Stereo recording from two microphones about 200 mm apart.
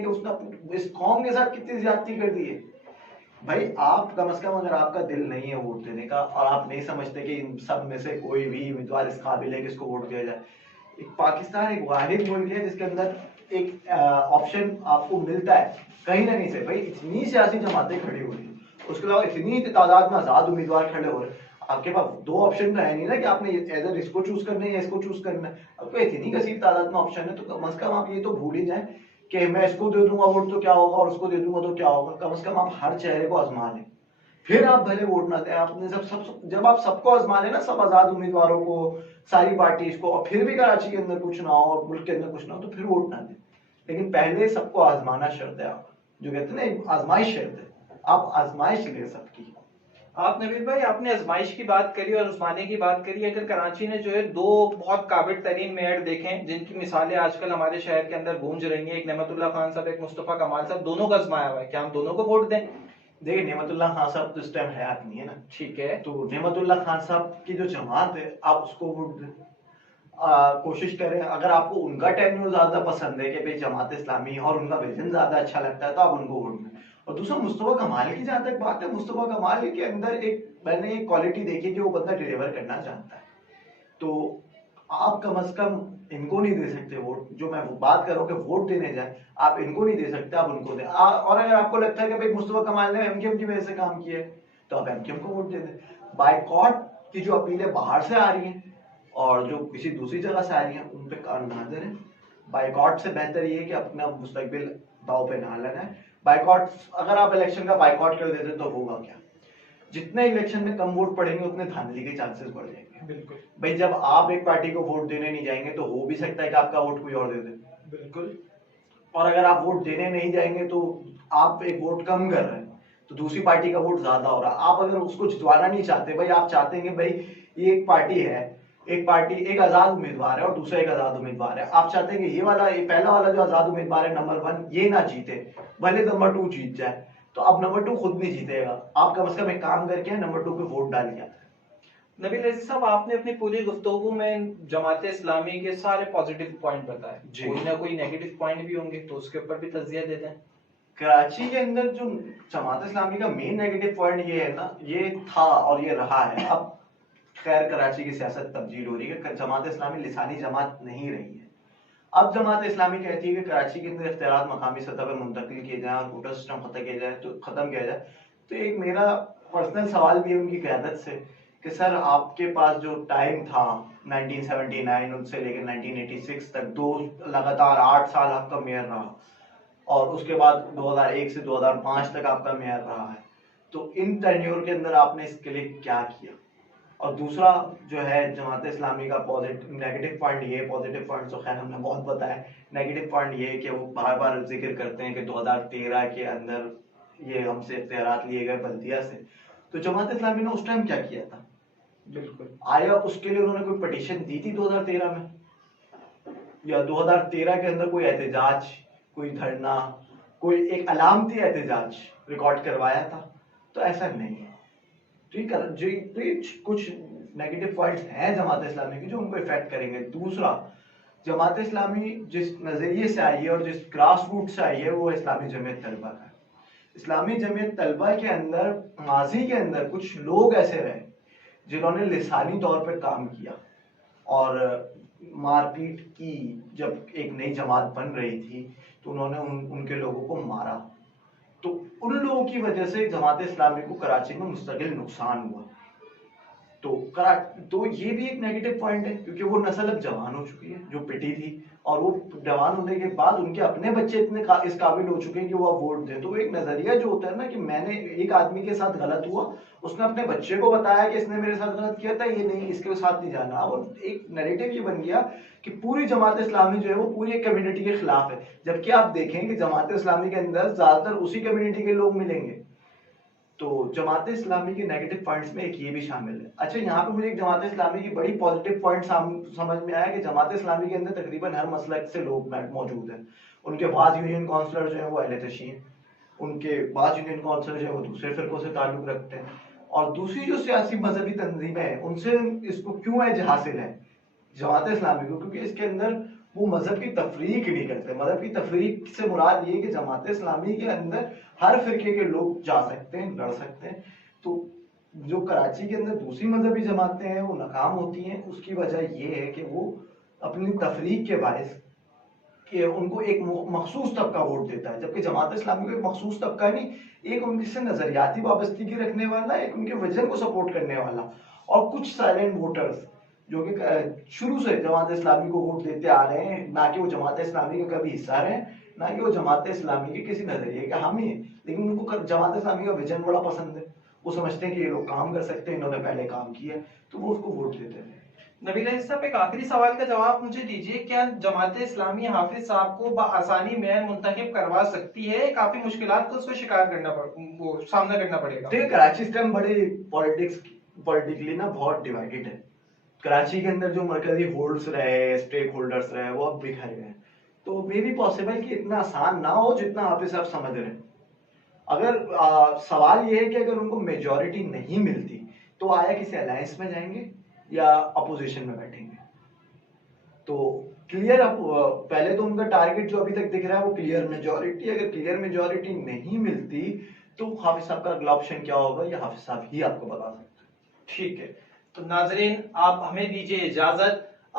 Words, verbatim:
उसने इस कौम के साथ कितनी ज्यादती कर दी है भाई। आप कम से कम अगर आपका दिल नहीं है वोट देने का और आप नहीं समझते कि इन सब में से कोई भी उम्मीदवार इस काबिल है कि इसको वोट दिया जाए, एक पाकिस्तान एक वाहिद मुल्क है जिसके अंदर एक ऑप्शन आपको मिलता है कहीं ना कहीं से। भाई इतनी सियासी जमातें खड़ी हो रही, उसके अलावा इतनी तादाद में आजाद उम्मीदवार खड़े हो रहे, आपके पास दो ऑप्शन तो है नहीं ना कि आपने इधर इसको चूज करना है या इसको चूज करना है। आपको इतनी कसीर तादाद में ऑप्शन है तो कम से कम आप ये तो भूल ही जाए कि मैं इसको दे दूंगा वोट तो क्या होगा और उसको दे दूंगा तो क्या होगा। कम से कम आप हर चेहरे को आजमा लें, फिर आप भले वोट ना दें। आपने सब सब जब आप सबको आजमा लें ना, सब आजाद उम्मीदवारों को, सारी पार्टीज को, और फिर भी कराची के अंदर कुछ ना हो और मुल्क के अंदर कुछ ना हो तो फिर वोट ना दें। लेकिन पहले सबको आजमाना शर्त है, आप जो कहते हैं ना आजमाइश शर्त है, आप आजमाइश ले सबकी। आप नवीद भाई आपने आजमाइश की बात करी और आजमाने की बात करी। अगर कराची ने जो है दो बहुत काबिल तरीन मेयर देखें जिनकी मिसालें आजकल हमारे शहर के अंदर गूंज रही हैं, एक नेमतुल्लाह खान साहब, एक मुस्तफा कमाल साहब, दोनों का आजमाया हुआ है, क्या हम दोनों को वोट दें? देखिए नेमतुल्लाह खान साहब तो इस टाइम हयात नहीं है ना, ठीक है, तो नेमतुल्लाह खान साहब की जो जमात है आप उसको वोट दें। कोशिश करें, अगर आपको उनका टेन्योर ज्यादा पसंद है कि भाई जमात इस्लामी और उनका विजन ज्यादा अच्छा लगता है तो आप उनको वोट दें। और दूसरा मुस्तफा कमाल की जहां तक बात है, मुस्तफा कमाल के अंदर एक मैंने एक क्वालिटी देखी कि वो बंदा डिलीवर करना चाहता है, तो आप कम अज कम इनको नहीं दे सकते वोट। जो मैं बात कर रहा हूँ कि वोट देने जाए, आप इनको नहीं दे सकते, आप उनको दें। और अगर आपको लगता है कि भाई मुस्तफा कमाल ने एमकेएम की वजह से काम किया है तो आप एमकेएम को वोट दे दें। बायकॉट की जो अपीलें बाहर से आ रही हैं और जो किसी दूसरी जगह से आ रही हैं उन पे कान नाज़िर है। बायकॉट से बेहतर ये है कि अपना मुस्तकबिल दाव पे ना लगाएं। बायकॉट अगर आप इलेक्शन का बायकॉट कर देते तो होगा क्या, जितने इलेक्शन में कम वोट पड़ेंगे उतने धांधली के चांसेस बढ़ जाएंगे। बिल्कुल भाई, जब आप एक पार्टी को वोट देने नहीं जाएंगे तो हो भी सकता है कि आपका वोट कोई और दे दे। बिल्कुल, और अगर आप वोट देने नहीं जाएंगे तो आप एक वोट कम कर रहे हैं तो दूसरी पार्टी का वोट ज्यादा हो रहा है। आप अगर उसको जितवाना नहीं चाहते, भाई आप चाहते हैं कि भाई ये एक पार्टी है, एक पार्टी एक आजाद उम्मीदवार है और दूसरा एक आजाद उम्मीदवार है, आप चाहते हैं कि ये वाला ये पहला वाला जो आजाद उम्मीदवार है नंबर वन ये ना जीते, भले नंबर टू जीत जाए, तो अब नंबर टू खुद नहीं जीतेगा, आप कम से कम एक काम करके नंबर टू पे वोट डालिए। नबील अजीज साहब, आपने अपनी पूरी गुफ्तगू में जमात इस्लामी के सारे पॉजिटिव पॉइंट बताए, कोई ना कोई नेगेटिव पॉइंट भी होंगे तो उसके ऊपर भी तज़किया दे दें। कराची के अंदर जो जमात इस्लामी का मेन नेगेटिव पॉइंट ये है ना, ये था और ये रहा है। अब खैर कराची की सियासत तब्दील हो रही है, जमात इस्लामी लिसानी जमात नहीं रही है। अब जमात इस्लामी कहती है कि कराची के अंदर इख्तियारात मकामी सतह पर मुंतकिल किए जाए और कोटा सिस्टम खत्म किया जाए तो खत्म किया जाए। तो एक मेरा पर्सनल सवाल भी है उनकी क़यादत से कि सर आपके पास जो टाइम था नाइनटीन सेवेंटी नाइन उनसे लेकर नाइनटीन एटी सिक्स तक, दो लगातार आठ साल आपका मेयर रहा और उसके बाद दो हज़ार एक से दो हज़ार पाँच तक आपका मेयर रहा है, तो इन टेन्योर के अंदर आपने इसके लिए क्या किया? और दूसरा जो है जमात इस्लामी का पॉजिटिव नेगेटिव पॉइंट ये, पॉजिटिव पॉइंट तो खैर हमने बहुत बताया, नेगेटिव पॉइंट ये है कि वो बार बार जिक्र करते हैं कि दो हज़ार तेरह के अंदर ये हमसे इख्तियारात लिए गए बल्दिया से, तो जमात इस्लामी ने उस टाइम क्या किया था? बिल्कुल, आया उसके लिए उन्होंने कोई पिटीशन दी थी दो हज़ार तेरह में? या दो हज़ार तेरह के अंदर कोई एहतजाज, कोई धरना, कोई एक अलामती एहतजाज रिकॉर्ड करवाया था? तो ऐसा नहीं है। ठीक है जी, कुछ नेगेटिव पॉइंट्स हैं जमात इस्लामी की जो उनको इफेक्ट करेंगे। दूसरा, जमात इस्लामी जिस नजरिए से आई है और जिस ग्रास रूट से आई है वो इस्लामी जमीयत तलबा का है। इस्लामी जमीयत तलबा के अंदर माजी के अंदर कुछ लोग ऐसे रहे जिन्होंने लिसानी तौर पर काम किया और मारपीट की। जब एक नई जमात बन रही थी तो उन्होंने उन, उनके लोगों को मारा। तो उन लोगों की वजह से जमात इस्लामी को कराची में मुस्तकिल नुकसान हुआ। तो करा तो ये भी एक नेगेटिव पॉइंट है, क्योंकि वो नस्ल अब जवान हो चुकी है जो पिटी थी, और वो जवान होने के बाद उनके अपने बच्चे इतने का, इस काबिल हो चुके हैं कि वो अब वोट दें। तो वो एक नजरिया जो होता है ना कि मैंने एक आदमी के साथ गलत हुआ, उसने अपने बच्चे को बताया कि इसने मेरे साथ गलत किया था, ये नहीं, इसके साथ नहीं जाना। और एक नैरेटिव ये बन गया कि पूरी जमात इस्लामी जो है वो पूरी एक कम्युनिटी के खिलाफ है। जबकि आप देखें कि जमात इस्लामी के अंदर ज्यादातर उसी कम्युनिटी के लोग मिलेंगे। तो जमात इस्लामी के नेगेटिव पॉइंट्स में एक ये भी शामिल है। अच्छा, यहाँ पे मुझे एक जमात इस्लामी की बड़ी पॉजिटिव पॉइंट समझ में आया कि जमात इस्लामी के अंदर तकरीबन हर मसलक से लोग मौजूद हैं। उनके बाद यूनियन काउंसलर जो है वो अहले तशी हैं, उनके बाद यूनियन काउंसलर जो है वो दूसरे फिरकों से ताल्लुक रखते हैं, और दूसरी जो सियासी मजहबी तंजीमें हैं उनसे इसको क्यों एज हासिल है जमात इस्लामी को, क्योंकि इसके अंदर वो मजहब की तफरीक नहीं करते। मजहब की तफरीक से मुराद ये कि जमात इस्लामी के अंदर हर फिरके के लोग जा सकते हैं, लड़ सकते हैं। तो जो कराची के अंदर दूसरी मजहबी जमातें हैं वो नाकाम होती हैं, उसकी वजह ये है कि वो अपनी तफरीक के बायस कि उनको एक मखसूस तबका वोट देता है, जबकि जमात इस्लामी को एक मखसूस तबका नहीं, एक उनकी से नजरियाती वाबस्तगी रखने वाला, एक उनके वजन को सपोर्ट करने वाला, और कुछ साइलेंट वोटर्स जो कि शुरू से जमात इस्लामी को वोट देते आ रहे हैं, ना कि वो जमात इस्लामी का कभी हिस्सा रहे, ना कि वो जमात इस्लामी के किसी नजरिए के हामी है, लेकिन उनको जमात इस्लामी का विजन बड़ा पसंद है। वो समझते हैं कि ये लोग काम कर सकते हैं, इन्होंने पहले काम किया, तो वो उसको वोट देते हैं। नबील साहब, एक आखिरी सवाल का जवाब मुझे दीजिए, क्या जमात इस्लामी हाफिज साहब को बआसानी मेयर मुंतखब करवा सकती है? काफी मुश्किलात को उसको शिकार करना वो सामना करना पड़ेगा। देखिए, कराची इस टाइम बड़े पॉलिटिक्स पॉलिटिकली ना बहुत डिवाइडेड है। कराची के अंदर जो मरकजी होल्ड्स रहे, स्टेक होल्डर्स रहे, वो अब बिखर गए। तो मे बी पॉसिबल कि इतना आसान ना हो जितना हाफिज साहब समझ रहे हैं। अगर आ, सवाल ये है कि अगर उनको मेजॉरिटी नहीं मिलती तो आया किसी अलायंस में जाएंगे या अपोजिशन में बैठेंगे। तो क्लियर, अब पहले तो उनका टारगेट जो अभी तक दिख रहा है वो क्लियर मेजॉरिटी। अगर क्लियर मेजॉरिटी नहीं मिलती तो हाफिज साहब का अगला ऑप्शन क्या होगा, ये हाफिज साहब ही आपको बता सकते हैं। ठीक है, तो नाजरीन, आप हमें दीजिए इजाजत।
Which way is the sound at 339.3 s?
Centre (ahead or behind).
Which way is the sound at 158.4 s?
Centre (ahead or behind).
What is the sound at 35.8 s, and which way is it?
Speech, centre (ahead or behind).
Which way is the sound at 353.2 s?
Centre (ahead or behind).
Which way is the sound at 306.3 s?
Centre (ahead or behind).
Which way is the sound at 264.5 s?
Centre (ahead or behind).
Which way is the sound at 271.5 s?
Centre (ahead or behind).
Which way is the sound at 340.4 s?
15° right (ahead or behind).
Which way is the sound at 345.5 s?
15° right (ahead or behind).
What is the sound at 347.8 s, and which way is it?
A man's voice, 15° right (ahead or behind).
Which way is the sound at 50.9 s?
15° right (ahead or behind).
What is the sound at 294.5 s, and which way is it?
A man's voice, centre (ahead or behind).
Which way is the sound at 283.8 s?
Centre (ahead or behind).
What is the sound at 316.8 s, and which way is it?
A man's voice, centre (ahead or behind).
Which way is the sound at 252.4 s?
Centre (ahead or behind).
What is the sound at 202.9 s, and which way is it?
A man's voice, centre (ahead or behind).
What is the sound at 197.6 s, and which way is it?
A man's voice, centre (ahead or behind).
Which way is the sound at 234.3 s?
Centre (ahead or behind).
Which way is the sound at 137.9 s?
Centre (ahead or behind).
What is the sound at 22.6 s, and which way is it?
Speech, centre (ahead or behind).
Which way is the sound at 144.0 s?
15° right (ahead or behind).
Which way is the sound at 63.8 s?
Centre (ahead or behind).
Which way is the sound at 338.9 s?
Centre (ahead or behind).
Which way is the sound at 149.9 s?
15° right (ahead or behind).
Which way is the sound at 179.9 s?
Centre (ahead or behind).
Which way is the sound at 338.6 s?
15° right (ahead or behind).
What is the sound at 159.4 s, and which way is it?
A man's voice, centre (ahead or behind).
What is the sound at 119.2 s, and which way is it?
A man's voice, centre (ahead or behind).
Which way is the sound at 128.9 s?
Centre (ahead or behind).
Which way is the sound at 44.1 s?
Centre (ahead or behind).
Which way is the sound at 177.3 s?
Centre (ahead or behind).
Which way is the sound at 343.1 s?
15° right (ahead or behind).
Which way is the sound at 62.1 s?
15° right (ahead or behind).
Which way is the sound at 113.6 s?
Centre (ahead or behind).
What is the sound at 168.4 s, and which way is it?
A man's voice, centre (ahead or behind).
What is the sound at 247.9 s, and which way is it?
A man's voice, centre (ahead or behind).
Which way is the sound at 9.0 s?
Centre (ahead or behind).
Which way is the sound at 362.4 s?
Centre (ahead or behind).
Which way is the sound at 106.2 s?
Centre (ahead or behind).